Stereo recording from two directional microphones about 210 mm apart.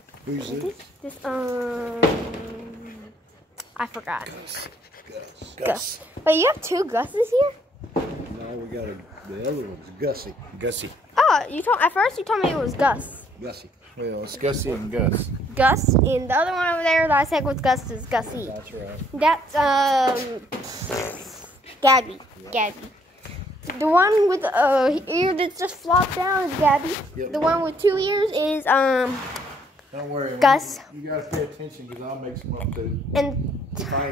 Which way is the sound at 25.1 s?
25° right (ahead or behind).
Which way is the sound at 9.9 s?
45° right (ahead or behind).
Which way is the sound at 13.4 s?
50° right (ahead or behind).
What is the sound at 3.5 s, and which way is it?
Speech, 5° right (ahead or behind).